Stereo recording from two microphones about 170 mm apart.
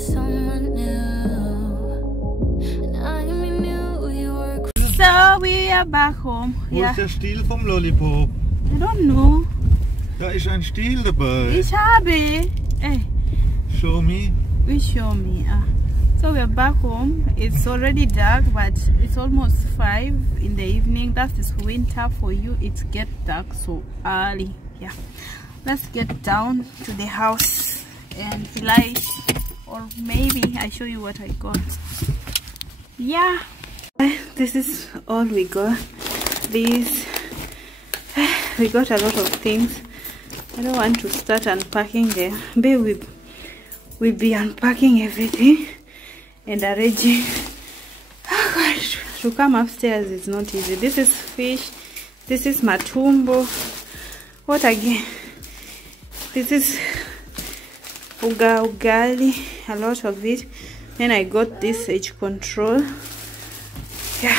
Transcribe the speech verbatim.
So we are back home. Wo yeah. ist der Stiel vom Lollipop? I don't know. Da ist ein Stiel dabei. Ich habe. Hey. Show me. We show me. Ah. So we are back home. It's already dark, but it's almost five in the evening. That is winter for you. It gets dark so early. Yeah. Let's get down to the house and light, or maybe I show you what I got. Yeah. This is all we got. These we got a lot of things. I don't want to start unpacking them. Babe, we we'll be unpacking everything and arranging. Oh gosh, to come upstairs is not easy. This is fish. This is matumbo. What again? This is uga ugali. A lot of it. Then I got this edge control. Yeah,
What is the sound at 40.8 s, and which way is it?
Speech, 5° right (ahead or behind).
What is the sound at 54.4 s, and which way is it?
Speech, 5° left (ahead or behind).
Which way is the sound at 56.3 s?
Centre (ahead or behind).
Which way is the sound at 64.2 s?
10° left (ahead or behind).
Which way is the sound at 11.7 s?
15° left (ahead or behind).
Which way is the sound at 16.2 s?
5° left (ahead or behind).